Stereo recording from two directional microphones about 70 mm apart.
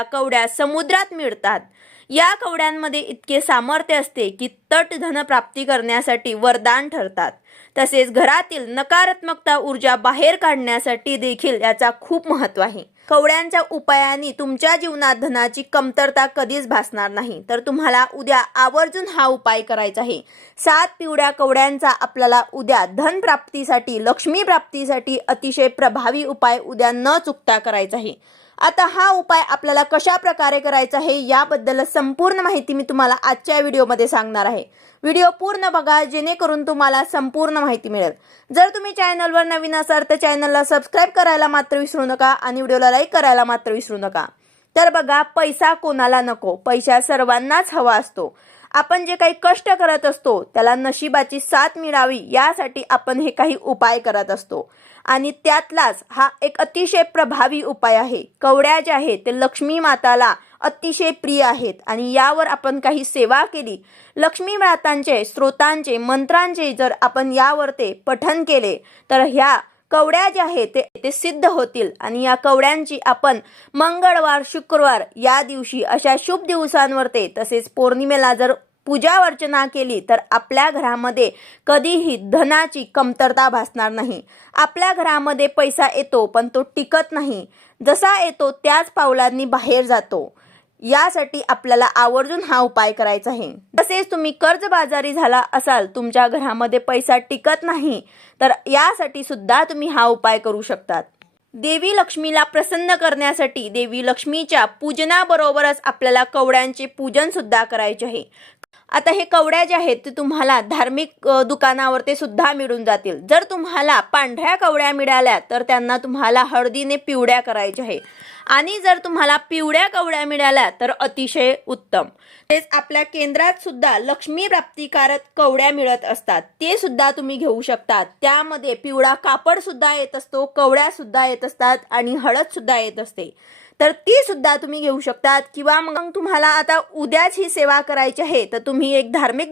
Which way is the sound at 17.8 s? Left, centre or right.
Left.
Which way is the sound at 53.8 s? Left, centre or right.
Left.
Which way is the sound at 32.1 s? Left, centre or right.
Left.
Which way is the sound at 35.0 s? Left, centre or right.
Left.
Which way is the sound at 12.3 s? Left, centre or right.
Left.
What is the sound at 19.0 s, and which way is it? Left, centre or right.
A woman's voice, left.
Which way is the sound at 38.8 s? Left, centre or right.
Left.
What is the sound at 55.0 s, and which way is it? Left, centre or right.
A woman's voice, left.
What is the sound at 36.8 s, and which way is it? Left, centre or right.
A woman's voice, left.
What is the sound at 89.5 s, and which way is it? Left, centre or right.
A woman's voice, left.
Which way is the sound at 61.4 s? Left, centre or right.
Left.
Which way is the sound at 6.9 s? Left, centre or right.
Left.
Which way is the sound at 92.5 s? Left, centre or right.
Left.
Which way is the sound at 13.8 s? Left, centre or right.
Left.